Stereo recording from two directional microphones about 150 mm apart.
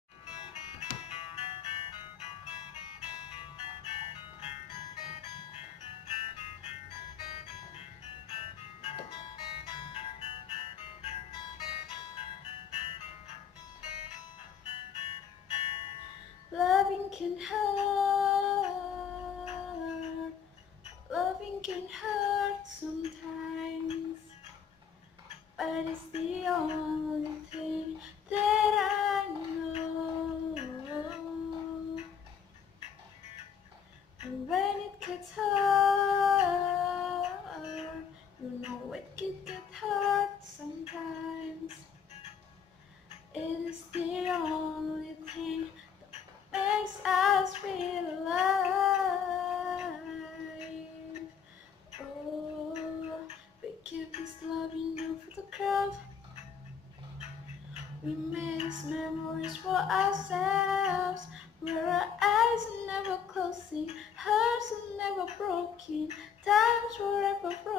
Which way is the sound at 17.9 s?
Centre (ahead or behind).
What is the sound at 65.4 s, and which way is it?
Female singing, centre (ahead or behind).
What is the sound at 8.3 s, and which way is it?
Music, 40° left (ahead or behind).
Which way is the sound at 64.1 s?
Centre (ahead or behind).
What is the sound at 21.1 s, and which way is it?
Child singing, centre (ahead or behind).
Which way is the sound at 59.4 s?
Centre (ahead or behind).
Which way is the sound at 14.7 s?
35° left (ahead or behind).